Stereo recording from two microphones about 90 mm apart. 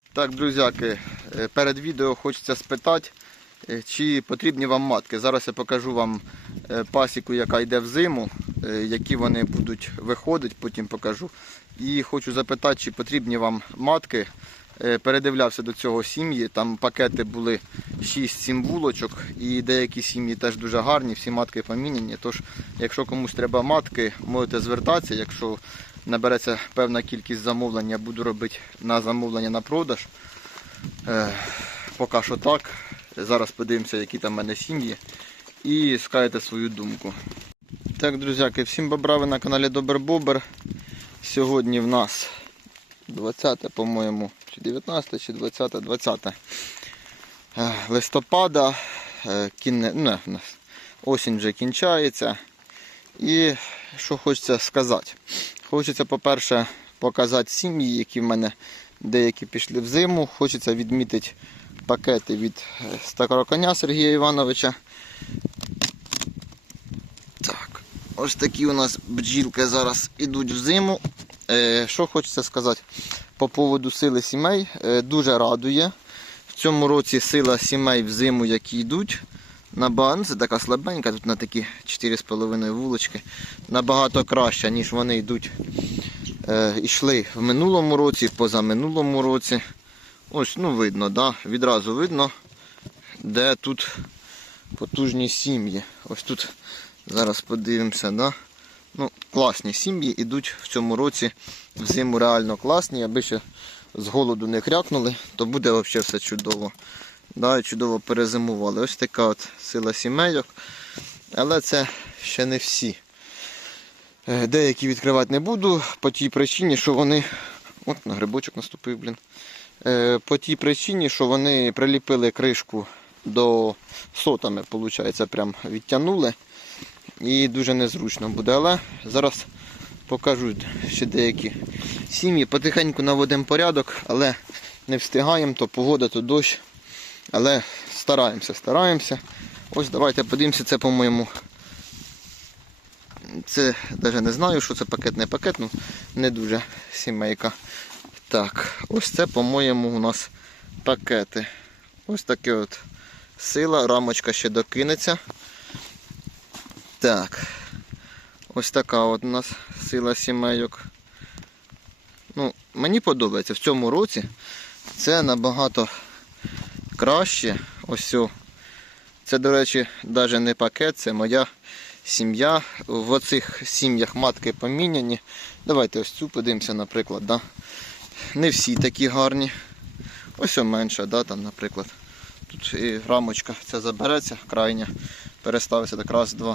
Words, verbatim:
Так, друзяки, перед відео хочеться спитати, чи потрібні вам матки. Зараз я покажу вам пасіку, яка йде в зиму, які вони будуть виходити, потім покажу. І хочу запитати, чи потрібні вам матки. Передивлявся до цього сім'ї, там пакети були шість-сім вулочок і деякі сім'ї теж дуже гарні, всі матки поміняні. Тож, якщо комусь треба матки, можете звертатися, якщо набереться певна кількість замовлень, я буду робити на замовлення на продаж. Е, поки що так. Зараз подивимося, які там в мене сім'ї і скажете свою думку. Так, друзяки, всім бобра, ви на каналі Добр Бобр. Сьогодні в нас двадцяте, по-моєму, чи дев'ятнадцяте, чи двадцяте, двадцяте листопада, кінне, не, осінь вже кінчається. І що хочеться сказати? Хочеться, по-перше, показати сім'ї, які в мене деякі пішли в зиму. Хочеться відмітити пакети від Стакароконя Сергія Івановича. Так, ось такі у нас бджілки зараз йдуть в зиму. Що хочеться сказати по поводу сили сімей, дуже радує. В цьому році сила сімей в зиму, які йдуть, набагато, це така слабенька, тут на такі чотири з половиною вулочки, набагато краще, ніж вони йдуть, е, йшли в минулому році, позаминулому році. Ось, ну видно, да? Відразу видно, де тут потужні сім'ї. Ось тут зараз подивимося, да? Ну, класні сім'ї йдуть в цьому році в зиму, реально класні. Аби ще з голоду не крякнули, то буде взагалі все чудово. Да, чудово перезимували. Ось така от сила сімейок. Але це ще не всі. Деякі відкривати не буду по тій причині, що вони... От, на грибочок наступив, блін. По тій причині, що вони приліпили кришку до сотами, виходить, прям відтягнули. І дуже незручно буде, але зараз покажу ще деякі сім'ї. Потихеньку наводимо порядок, але не встигаємо, то погода, то дощ. Але стараємося, стараємося. Ось давайте подивимося, це, по-моєму, це, навіть не знаю, що це пакет, не пакет, ну не дуже сімейка. Так, ось це, по-моєму, у нас пакети. Ось таке от сила, рамочка ще докинеться. Так, ось така от у нас сила сімейок. Ну, мені подобається в цьому році. Це набагато краще. Ось о. Це, до речі, навіть не пакет, це моя сім'я. В оцих сім'ях матки поміняні. Давайте ось цю подивимося, наприклад. Да? Не всі такі гарні. Ось о менша, да, там, наприклад. Тут і рамочка ця забереться, крайня. Переставиться так раз, два.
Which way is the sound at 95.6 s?
35° left (ahead or behind).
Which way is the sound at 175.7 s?
60° left (ahead or behind).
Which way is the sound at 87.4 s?
55° left (ahead or behind).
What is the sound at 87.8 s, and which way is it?
Speech, 45° left (ahead or behind).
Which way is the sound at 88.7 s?
25° left (ahead or behind).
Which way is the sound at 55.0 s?
55° left (ahead or behind).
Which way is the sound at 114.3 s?
45° left (ahead or behind).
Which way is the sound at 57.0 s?
40° left (ahead or behind).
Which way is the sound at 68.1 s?
10° left (ahead or behind).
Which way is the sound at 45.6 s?
30° left (ahead or behind).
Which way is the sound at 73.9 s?
45° left (ahead or behind).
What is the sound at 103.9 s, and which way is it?
Speech, 45° left (ahead or behind).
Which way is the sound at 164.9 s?
40° left (ahead or behind).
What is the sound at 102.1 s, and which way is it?
Speech, 35° left (ahead or behind).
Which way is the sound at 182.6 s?
10° left (ahead or behind).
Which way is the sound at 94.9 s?
90° left.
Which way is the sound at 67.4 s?
20° left (ahead or behind).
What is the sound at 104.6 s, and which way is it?
Speech, 80° left.